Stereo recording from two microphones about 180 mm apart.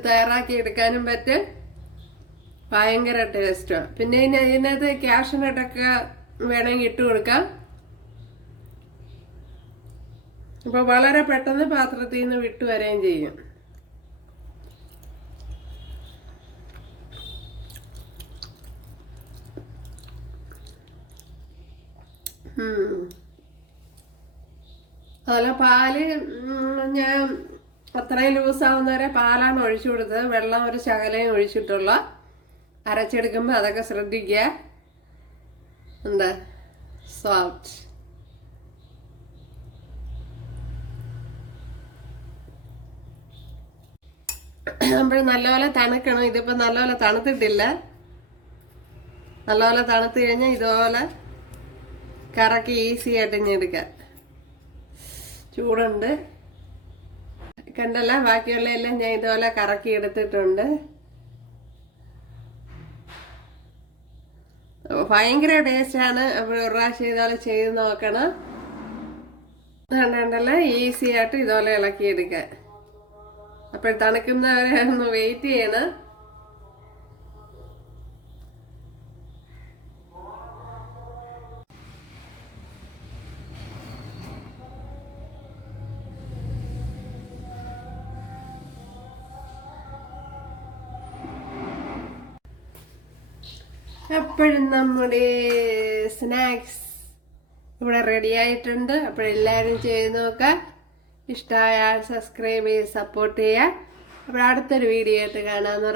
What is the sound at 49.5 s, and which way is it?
A woman's voice, 65° right (ahead or behind).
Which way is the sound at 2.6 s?
65° right (ahead or behind).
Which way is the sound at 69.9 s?
60° right (ahead or behind).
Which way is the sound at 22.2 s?
60° right (ahead or behind).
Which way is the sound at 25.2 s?
60° right (ahead or behind).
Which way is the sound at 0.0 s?
60° right (ahead or behind).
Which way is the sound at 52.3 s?
65° right (ahead or behind).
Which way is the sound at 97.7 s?
60° right (ahead or behind).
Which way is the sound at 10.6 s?
65° right (ahead or behind).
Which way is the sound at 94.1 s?
55° right (ahead or behind).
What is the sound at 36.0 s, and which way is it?
A woman's voice, 60° right (ahead or behind).